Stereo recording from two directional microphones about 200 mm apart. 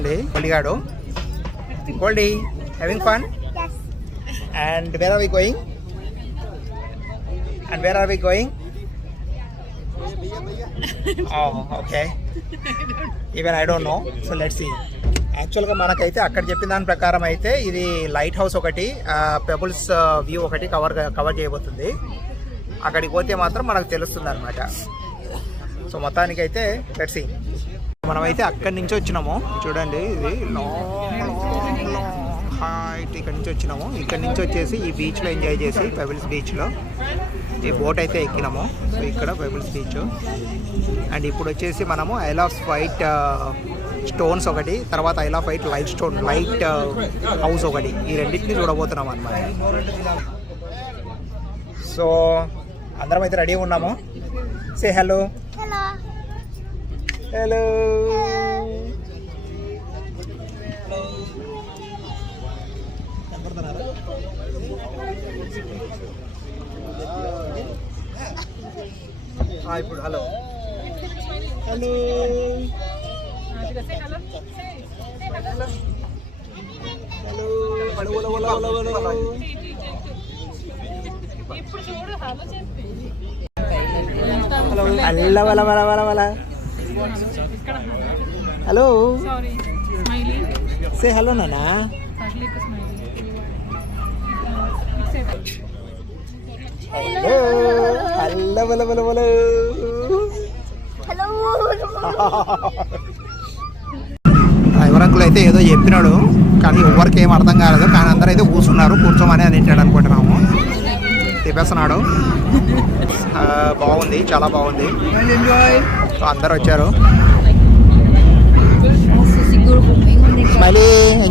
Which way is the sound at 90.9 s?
30° left (ahead or behind).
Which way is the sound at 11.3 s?
Centre (ahead or behind).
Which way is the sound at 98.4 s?
15° left (ahead or behind).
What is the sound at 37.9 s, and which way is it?
Speech, centre (ahead or behind).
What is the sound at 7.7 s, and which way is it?
Speech, 10° left (ahead or behind).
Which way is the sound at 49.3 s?
50° left (ahead or behind).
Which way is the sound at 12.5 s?
40° right (ahead or behind).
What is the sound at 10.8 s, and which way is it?
Speech, 35° right (ahead or behind).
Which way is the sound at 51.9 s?
15° left (ahead or behind).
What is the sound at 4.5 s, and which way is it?
Speech, 10° left (ahead or behind).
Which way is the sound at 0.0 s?
Centre (ahead or behind).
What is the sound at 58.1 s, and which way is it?
Music, 10° right (ahead or behind).